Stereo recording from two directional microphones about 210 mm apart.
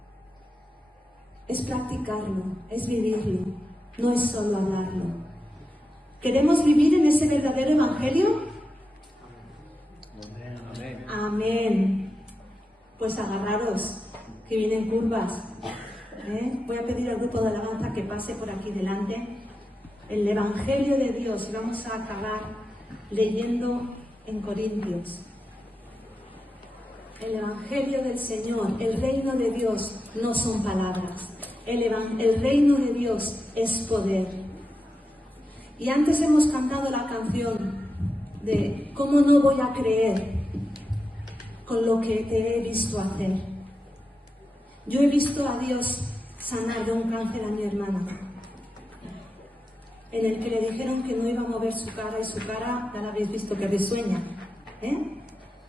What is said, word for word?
Es practicarlo, es vivirlo, no es solo hablarlo. ¿Queremos vivir en ese verdadero evangelio? Amén. Amén. Pues agarraros, que vienen curvas. ¿Eh? Voy a pedir al grupo de alabanza que pase por aquí delante el evangelio de Dios y vamos a acabar leyendo en Corintios. El evangelio del Señor, el reino de Dios no son palabras. El, el reino de Dios es poder. Y antes hemos cantado la canción de ¿cómo no voy a creer con lo que te he visto hacer? Yo he visto a Dios sanar de un cáncer a mi hermana, en el que le dijeron que no iba a mover su cara, y su cara, ya la habéis visto que risueña, ¿eh?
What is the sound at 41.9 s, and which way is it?
A woman's voice, 10° left (ahead or behind).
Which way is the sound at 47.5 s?
10° left (ahead or behind).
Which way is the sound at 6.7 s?
10° left (ahead or behind).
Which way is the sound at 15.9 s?
25° left (ahead or behind).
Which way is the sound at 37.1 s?
10° left (ahead or behind).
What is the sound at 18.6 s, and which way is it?
A woman's voice, 10° left (ahead or behind).